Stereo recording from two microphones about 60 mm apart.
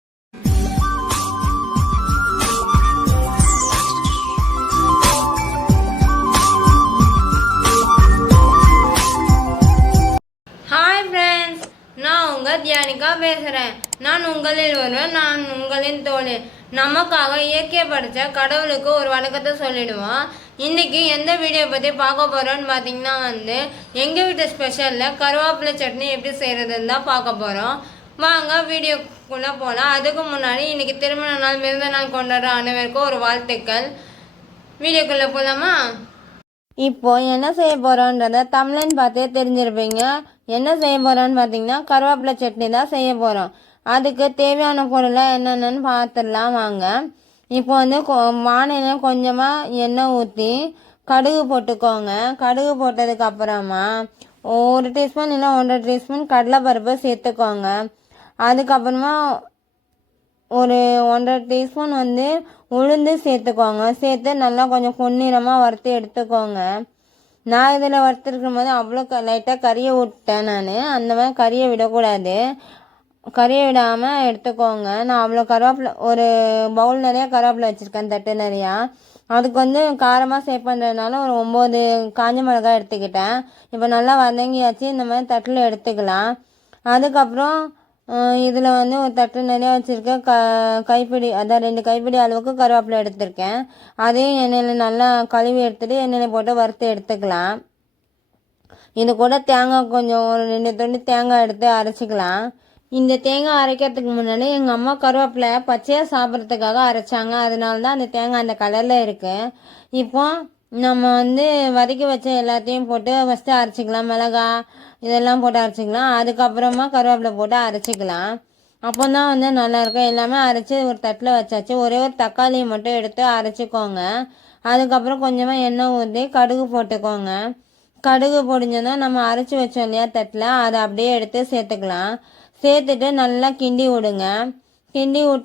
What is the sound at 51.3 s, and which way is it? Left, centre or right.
A woman's voice, left.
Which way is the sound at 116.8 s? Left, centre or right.
Left.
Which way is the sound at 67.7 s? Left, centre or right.
Left.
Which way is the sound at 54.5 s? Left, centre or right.
Left.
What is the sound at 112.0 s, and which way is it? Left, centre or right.
Speech, left.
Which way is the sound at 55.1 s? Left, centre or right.
Centre.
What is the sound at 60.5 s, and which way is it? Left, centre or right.
A woman's voice, left.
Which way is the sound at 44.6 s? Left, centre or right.
Left.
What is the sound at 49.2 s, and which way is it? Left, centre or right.
A woman's voice, left.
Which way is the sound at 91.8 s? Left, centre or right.
Left.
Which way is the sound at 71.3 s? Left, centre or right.
Left.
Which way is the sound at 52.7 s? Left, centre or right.
Left.